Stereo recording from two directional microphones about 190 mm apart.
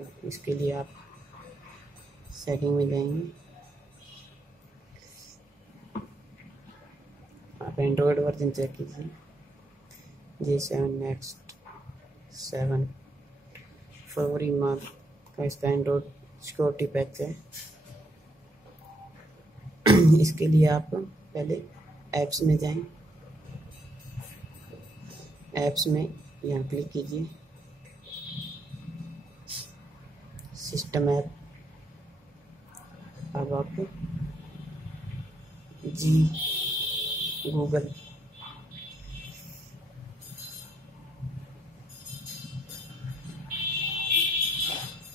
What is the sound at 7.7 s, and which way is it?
Speech, 15° right (ahead or behind).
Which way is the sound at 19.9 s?
15° right (ahead or behind).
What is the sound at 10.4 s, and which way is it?
Speech, 15° right (ahead or behind).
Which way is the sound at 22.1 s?
15° right (ahead or behind).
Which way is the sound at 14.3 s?
15° right (ahead or behind).